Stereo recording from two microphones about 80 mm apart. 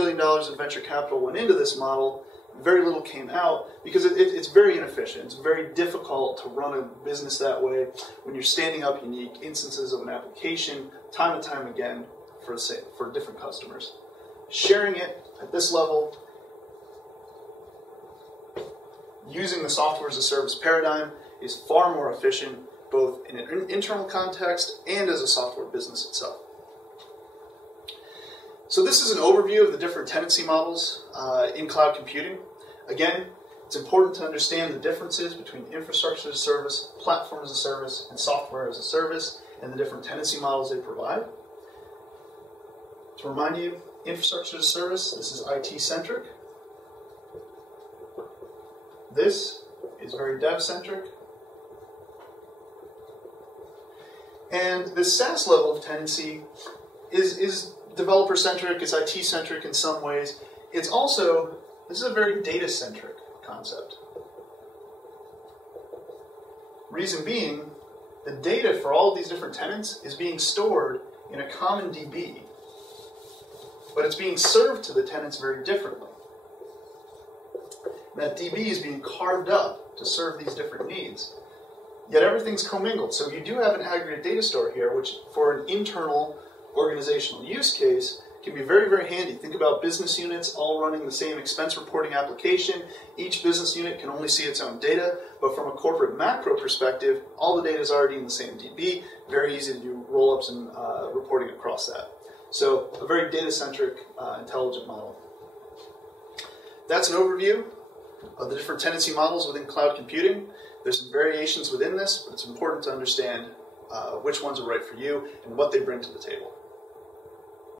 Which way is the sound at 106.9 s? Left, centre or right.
Centre.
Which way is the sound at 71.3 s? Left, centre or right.
Centre.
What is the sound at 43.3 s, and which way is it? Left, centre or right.
Speech, centre.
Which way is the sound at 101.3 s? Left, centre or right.
Centre.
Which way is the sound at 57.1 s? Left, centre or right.
Centre.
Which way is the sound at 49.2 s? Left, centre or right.
Centre.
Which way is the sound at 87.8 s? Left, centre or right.
Centre.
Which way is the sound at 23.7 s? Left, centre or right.
Centre.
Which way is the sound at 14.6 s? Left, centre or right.
Centre.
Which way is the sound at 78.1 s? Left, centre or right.
Centre.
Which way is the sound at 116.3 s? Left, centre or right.
Centre.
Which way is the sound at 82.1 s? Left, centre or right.
Centre.